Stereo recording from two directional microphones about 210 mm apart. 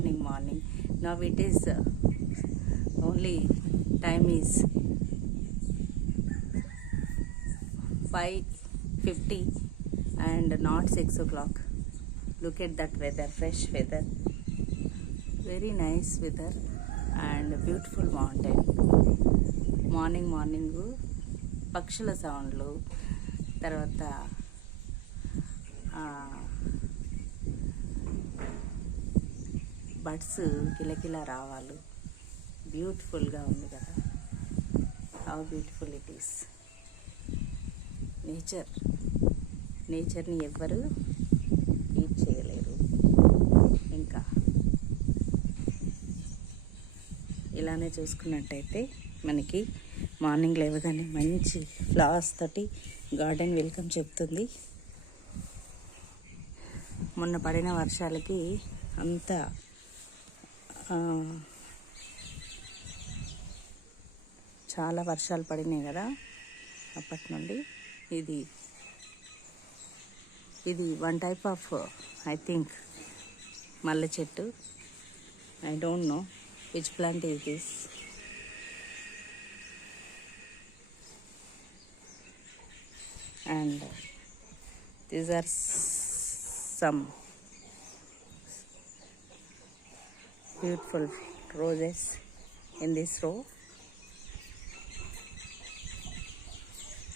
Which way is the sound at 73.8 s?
5° left (ahead or behind).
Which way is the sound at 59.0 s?
35° left (ahead or behind).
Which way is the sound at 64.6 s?
15° left (ahead or behind).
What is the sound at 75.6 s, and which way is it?
Speech, 25° left (ahead or behind).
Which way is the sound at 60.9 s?
40° left (ahead or behind).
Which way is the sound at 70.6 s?
15° left (ahead or behind).